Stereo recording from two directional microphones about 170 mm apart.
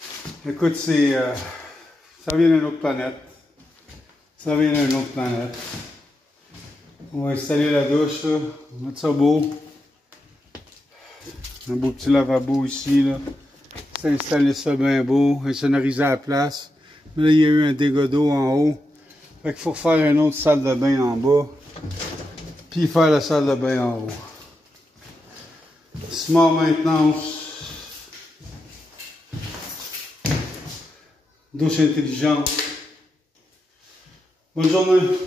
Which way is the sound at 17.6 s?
30° right (ahead or behind).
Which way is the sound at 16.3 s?
20° right (ahead or behind).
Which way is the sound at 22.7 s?
Centre (ahead or behind).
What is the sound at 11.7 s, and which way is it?
Speech, centre (ahead or behind).